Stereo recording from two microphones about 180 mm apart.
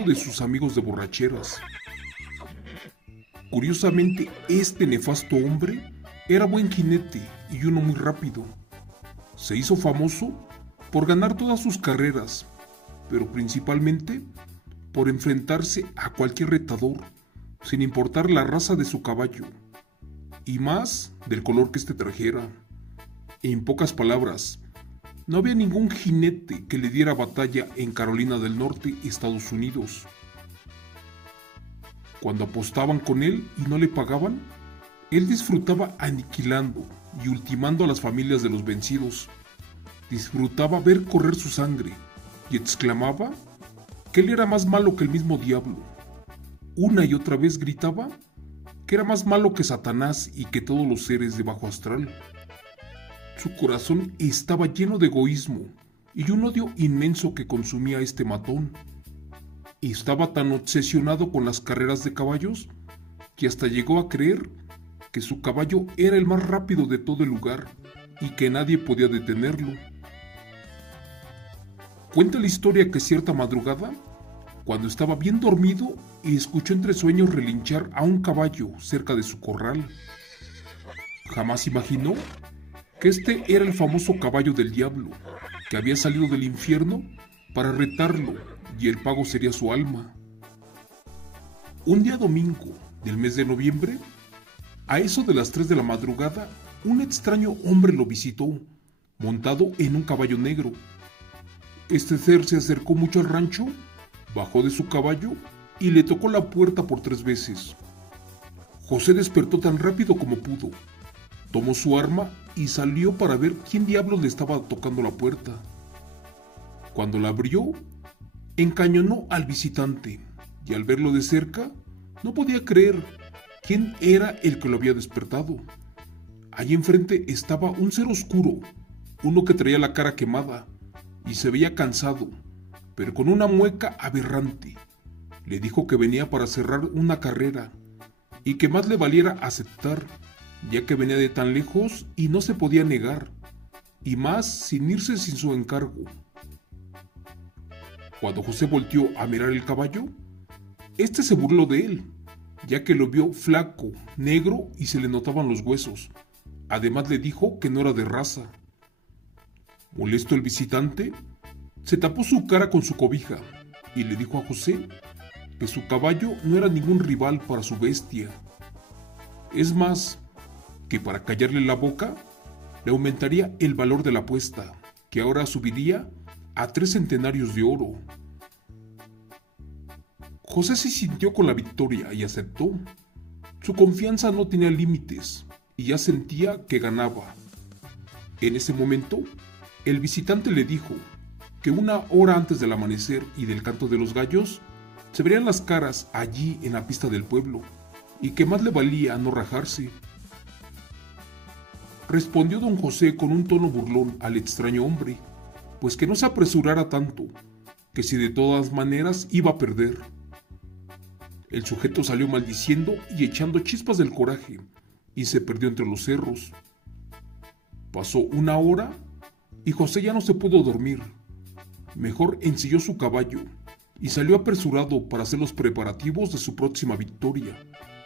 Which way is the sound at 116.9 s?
80° right.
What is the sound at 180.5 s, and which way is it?
A man's voice, 70° right (ahead or behind).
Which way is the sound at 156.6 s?
75° right (ahead or behind).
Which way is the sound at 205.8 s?
70° right (ahead or behind).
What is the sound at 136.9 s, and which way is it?
Speech, 70° right (ahead or behind).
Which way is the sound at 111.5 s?
90° right.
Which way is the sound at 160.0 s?
80° right.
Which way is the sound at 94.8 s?
90° right.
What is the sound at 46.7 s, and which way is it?
Speech, 70° right (ahead or behind).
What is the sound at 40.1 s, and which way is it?
Speech, 80° right.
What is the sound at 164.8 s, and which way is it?
Music, centre (ahead or behind).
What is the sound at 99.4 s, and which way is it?
Speech, 75° right (ahead or behind).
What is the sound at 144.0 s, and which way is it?
Speech, 75° right (ahead or behind).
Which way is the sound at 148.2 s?
75° right (ahead or behind).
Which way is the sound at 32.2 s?
70° right (ahead or behind).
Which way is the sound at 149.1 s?
75° right (ahead or behind).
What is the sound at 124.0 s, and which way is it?
Speech, 85° right.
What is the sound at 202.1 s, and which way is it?
Speech, 75° right (ahead or behind).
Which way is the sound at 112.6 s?
70° right (ahead or behind).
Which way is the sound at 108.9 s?
90° right.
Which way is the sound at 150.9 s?
70° right (ahead or behind).